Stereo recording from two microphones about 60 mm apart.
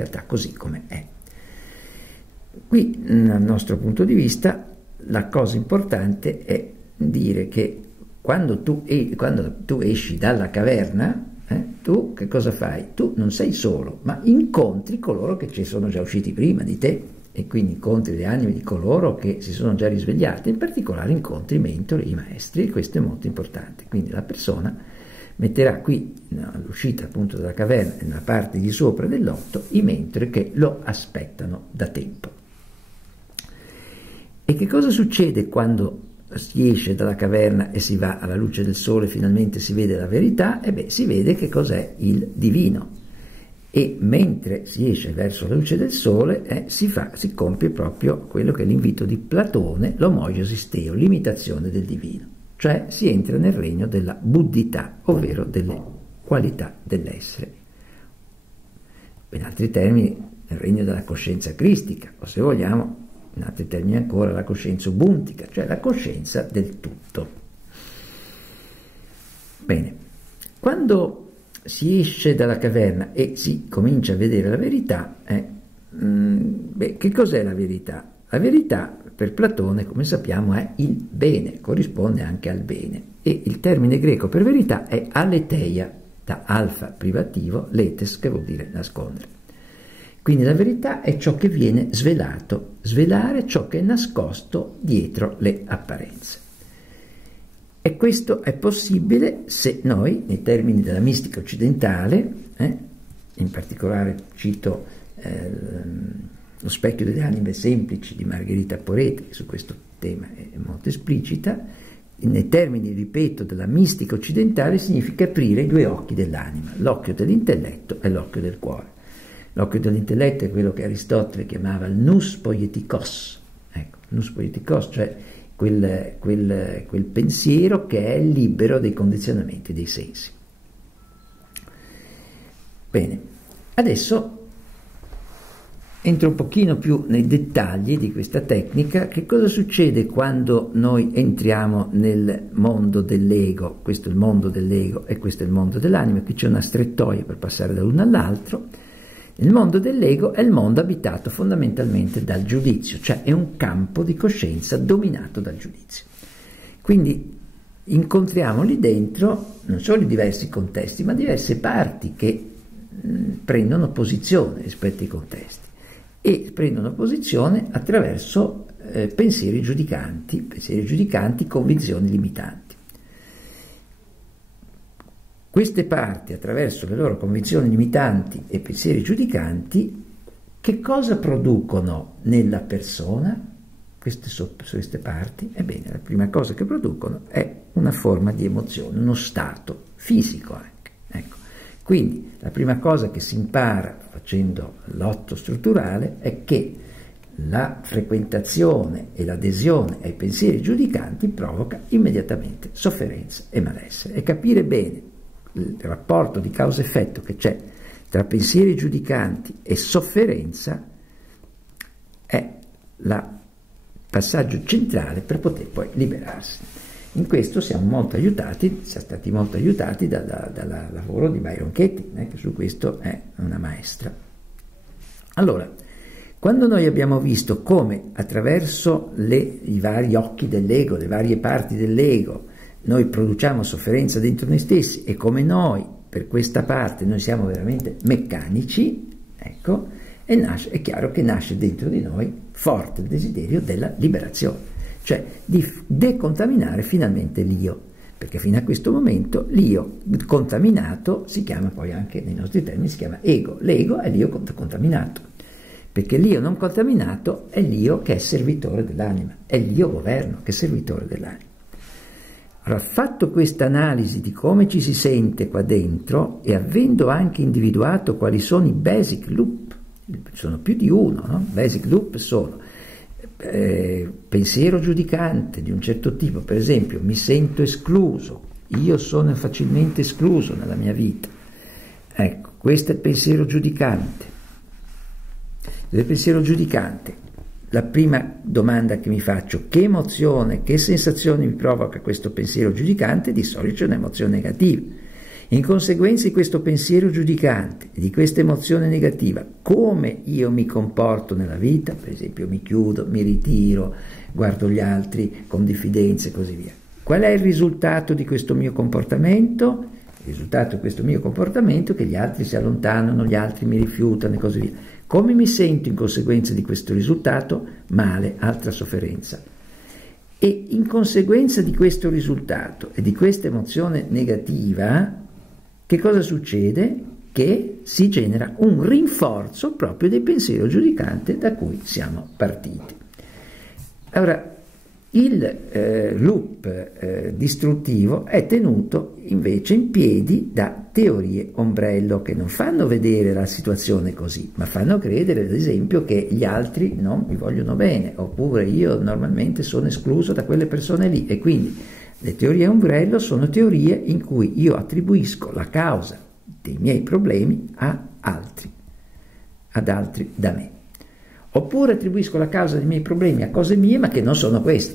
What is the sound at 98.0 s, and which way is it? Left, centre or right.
Speech, left.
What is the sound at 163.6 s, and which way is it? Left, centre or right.
Speech, left.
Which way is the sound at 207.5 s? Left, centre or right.
Left.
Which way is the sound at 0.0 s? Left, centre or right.
Left.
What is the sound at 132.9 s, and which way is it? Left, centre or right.
A man's voice, left.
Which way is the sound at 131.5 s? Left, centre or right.
Left.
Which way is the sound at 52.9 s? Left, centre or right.
Left.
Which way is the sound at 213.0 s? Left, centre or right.
Left.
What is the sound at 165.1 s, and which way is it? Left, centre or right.
Whispering, left.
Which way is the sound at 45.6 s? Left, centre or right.
Left.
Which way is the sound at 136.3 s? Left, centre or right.
Left.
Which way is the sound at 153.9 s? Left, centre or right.
Centre.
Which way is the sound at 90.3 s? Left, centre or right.
Left.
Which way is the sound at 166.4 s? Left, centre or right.
Left.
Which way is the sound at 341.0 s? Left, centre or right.
Left.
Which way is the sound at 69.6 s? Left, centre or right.
Left.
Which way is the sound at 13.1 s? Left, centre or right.
Centre.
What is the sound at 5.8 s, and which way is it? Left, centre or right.
Speech, left.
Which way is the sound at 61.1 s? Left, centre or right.
Left.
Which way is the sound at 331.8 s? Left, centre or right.
Left.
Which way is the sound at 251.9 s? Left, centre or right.
Left.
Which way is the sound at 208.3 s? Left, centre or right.
Left.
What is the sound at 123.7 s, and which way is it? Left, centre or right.
A man's voice, left.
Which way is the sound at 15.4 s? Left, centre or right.
Left.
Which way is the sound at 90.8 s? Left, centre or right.
Centre.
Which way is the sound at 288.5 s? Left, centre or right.
Left.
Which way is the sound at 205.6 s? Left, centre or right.
Left.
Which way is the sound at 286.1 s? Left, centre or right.
Left.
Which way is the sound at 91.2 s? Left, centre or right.
Centre.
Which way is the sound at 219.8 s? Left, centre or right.
Left.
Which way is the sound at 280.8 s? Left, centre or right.
Left.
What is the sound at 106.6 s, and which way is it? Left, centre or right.
Speech, left.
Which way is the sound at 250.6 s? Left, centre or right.
Left.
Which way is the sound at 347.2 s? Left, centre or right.
Left.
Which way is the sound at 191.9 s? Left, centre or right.
Left.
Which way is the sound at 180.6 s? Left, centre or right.
Left.